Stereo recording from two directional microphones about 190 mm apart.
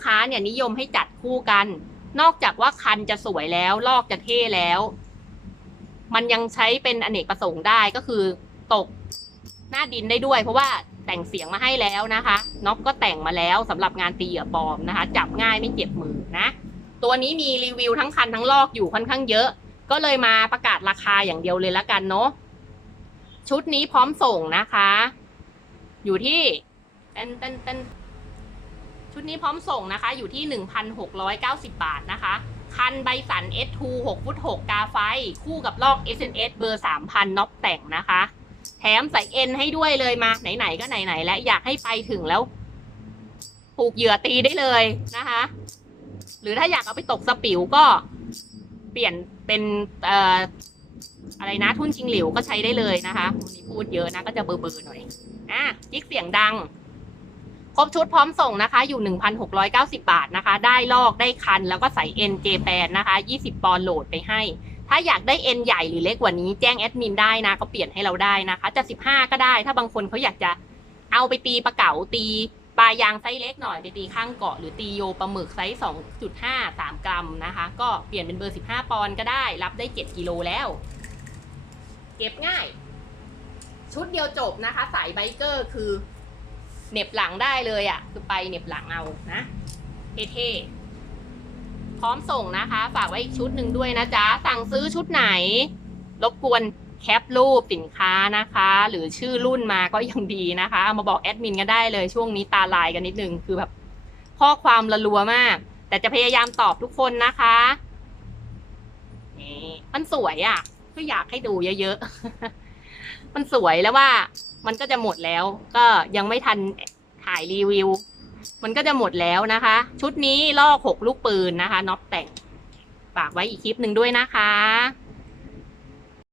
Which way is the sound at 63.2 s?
5° right (ahead or behind).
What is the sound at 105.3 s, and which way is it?
Speech, centre (ahead or behind).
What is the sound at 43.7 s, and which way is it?
A woman's voice, centre (ahead or behind).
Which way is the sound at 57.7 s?
Centre (ahead or behind).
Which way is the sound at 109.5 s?
Centre (ahead or behind).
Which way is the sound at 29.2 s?
Centre (ahead or behind).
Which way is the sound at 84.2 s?
15° left (ahead or behind).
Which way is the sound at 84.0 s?
15° left (ahead or behind).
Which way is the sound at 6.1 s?
Centre (ahead or behind).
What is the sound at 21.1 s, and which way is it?
A woman's voice, 5° left (ahead or behind).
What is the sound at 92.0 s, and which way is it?
Speech, centre (ahead or behind).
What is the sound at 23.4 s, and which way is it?
A woman's voice, 5° left (ahead or behind).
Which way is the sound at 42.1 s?
Centre (ahead or behind).